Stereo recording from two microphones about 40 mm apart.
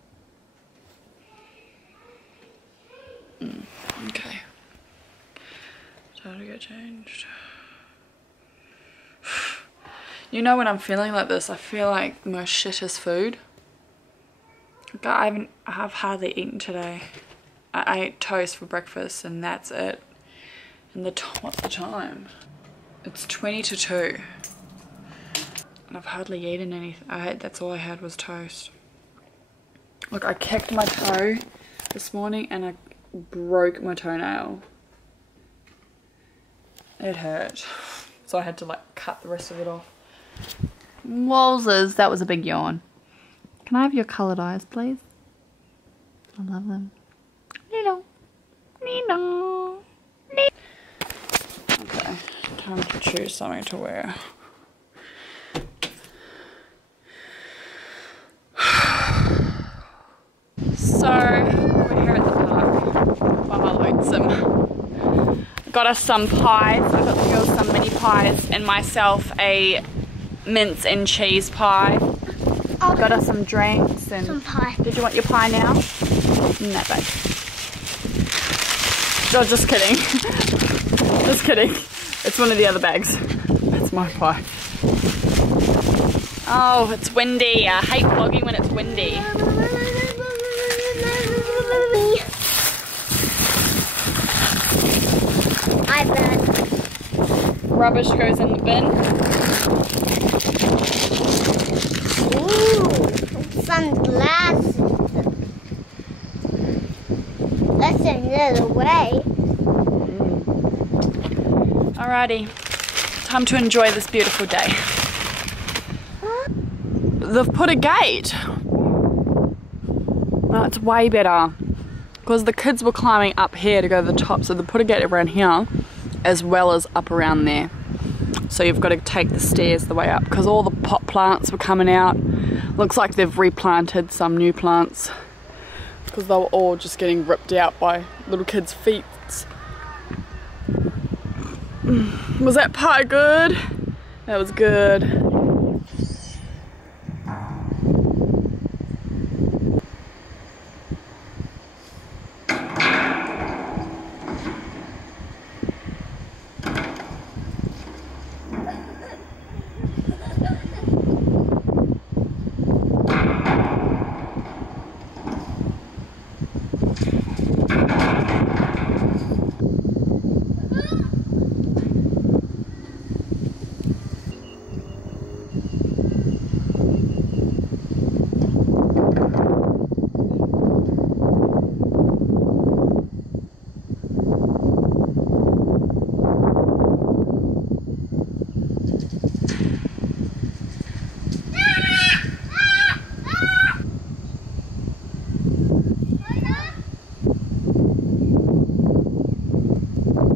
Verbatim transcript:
Mm, okay. Time to get changed. You know, when I'm feeling like this, I feel like the most shittest food. I haven't, I have hardly eaten today. I, I ate toast for breakfast and that's it. And the, what's the time? It's twenty to two. And I've hardly eaten anything. I had, that's all I had was toast. Look, I kicked my toe this morning and I broke my toenail. It hurt. So I had to like cut the rest of it off. Wowzers, that was a big yawn. Can I have your coloured eyes, please? I love them. Nino. Nino. Nino. Okay, time to choose something to wear. So, we're here at the park. Mama ate some. Got us some pies. I got the girls some mini pies and myself a mince and cheese pie. Oh, got us some drinks and some pie. Did you want your pie now? No, babe. No, just kidding. Just kidding. It's one of the other bags. That's my pie. Oh, it's windy. I hate vlogging when it's windy. I bet. Rubbish goes in the bin. Ooh, sunglasses. That's another way. Mm. Alrighty, time to enjoy this beautiful day. Huh? They've put a gate. No, it's way better. Because the kids were climbing up here to go to the top, so they put a gate around here as well as up around there. So you've got to take the stairs the way up because all the pot plants were coming out. Looks like they've replanted some new plants because they were all just getting ripped out by little kids' feet. Was that pie good? That was good.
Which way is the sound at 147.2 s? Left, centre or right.
Centre.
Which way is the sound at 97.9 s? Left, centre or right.
Left.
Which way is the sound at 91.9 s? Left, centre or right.
Centre.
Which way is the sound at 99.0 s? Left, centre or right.
Left.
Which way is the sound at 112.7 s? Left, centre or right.
Right.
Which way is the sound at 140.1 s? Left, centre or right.
Right.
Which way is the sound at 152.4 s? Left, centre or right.
Centre.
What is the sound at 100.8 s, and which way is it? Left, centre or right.
Vehicle, centre.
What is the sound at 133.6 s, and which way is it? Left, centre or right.
A woman's voice, centre.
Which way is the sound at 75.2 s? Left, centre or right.
Left.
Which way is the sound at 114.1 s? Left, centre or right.
Right.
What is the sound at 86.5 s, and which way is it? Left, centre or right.
Speech, left.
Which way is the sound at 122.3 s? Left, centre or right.
Centre.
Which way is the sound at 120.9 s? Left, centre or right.
Left.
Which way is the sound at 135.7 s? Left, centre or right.
Left.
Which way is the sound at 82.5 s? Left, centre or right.
Left.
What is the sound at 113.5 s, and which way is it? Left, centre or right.
Speech, centre.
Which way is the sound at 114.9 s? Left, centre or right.
Right.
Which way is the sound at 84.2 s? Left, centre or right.
Left.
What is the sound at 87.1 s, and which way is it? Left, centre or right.
Speech, centre.